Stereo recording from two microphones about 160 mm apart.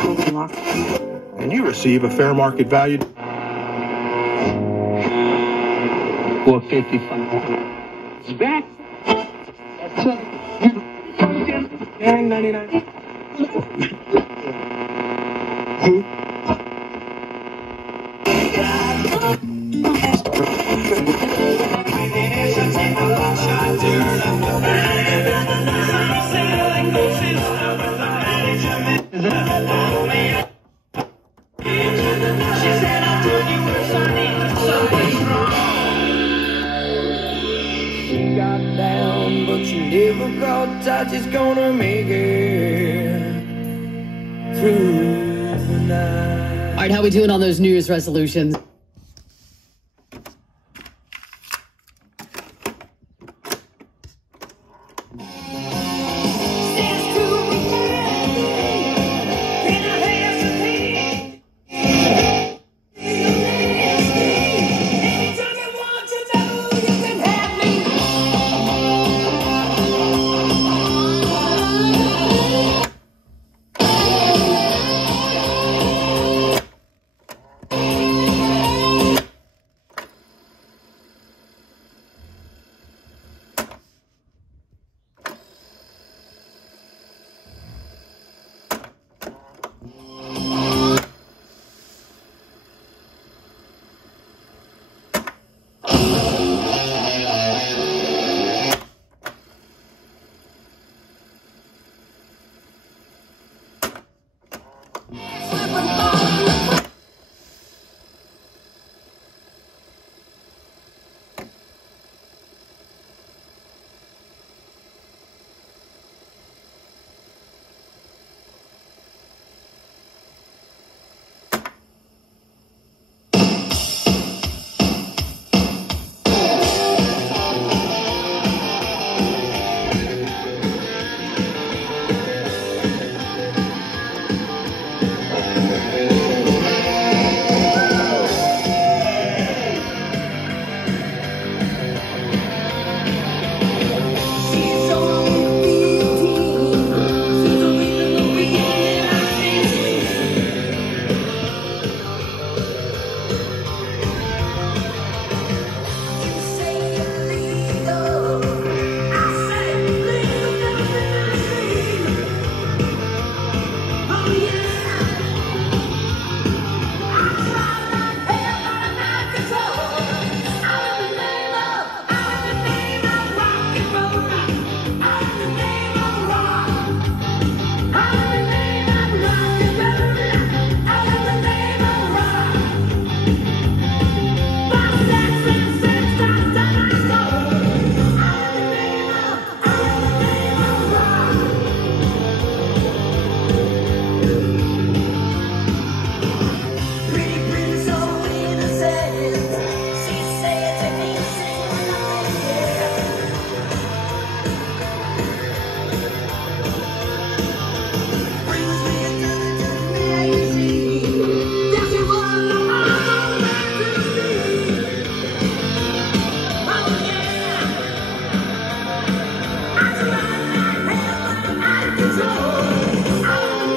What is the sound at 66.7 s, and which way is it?
Music, 5° left (ahead or behind).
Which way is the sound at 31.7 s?
5° left (ahead or behind).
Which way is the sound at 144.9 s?
10° right (ahead or behind).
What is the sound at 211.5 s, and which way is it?
Music, centre (ahead or behind).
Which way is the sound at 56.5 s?
20° right (ahead or behind).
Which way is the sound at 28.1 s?
5° left (ahead or behind).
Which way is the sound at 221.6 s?
15° right (ahead or behind).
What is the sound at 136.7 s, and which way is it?
Music, 25° left (ahead or behind).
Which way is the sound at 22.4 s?
Centre (ahead or behind).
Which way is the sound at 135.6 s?
25° right (ahead or behind).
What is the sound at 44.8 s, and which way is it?
Music, centre (ahead or behind).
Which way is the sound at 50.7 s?
60° left (ahead or behind).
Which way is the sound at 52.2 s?
Centre (ahead or behind).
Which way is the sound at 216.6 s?
Centre (ahead or behind).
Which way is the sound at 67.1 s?
Centre (ahead or behind).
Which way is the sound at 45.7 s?
Centre (ahead or behind).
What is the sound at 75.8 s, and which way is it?
Music, 40° left (ahead or behind).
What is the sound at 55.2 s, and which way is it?
Music, centre (ahead or behind).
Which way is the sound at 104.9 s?
Centre (ahead or behind).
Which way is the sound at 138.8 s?
5° right (ahead or behind).